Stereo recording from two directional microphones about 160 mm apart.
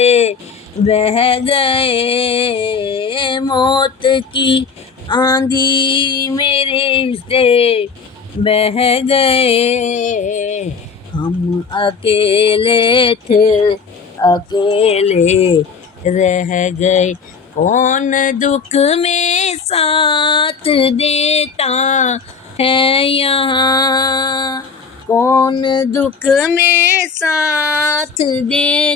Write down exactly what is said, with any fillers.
बह गए मौत की आंधी में रिश्ते बह गए। हम अकेले थे अकेले रह गए। कौन दुख में साथ देता है यहाँ, कौन दुख में साथ दे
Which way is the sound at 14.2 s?
25° left (ahead or behind).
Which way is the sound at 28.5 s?
5° left (ahead or behind).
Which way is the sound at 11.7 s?
30° left (ahead or behind).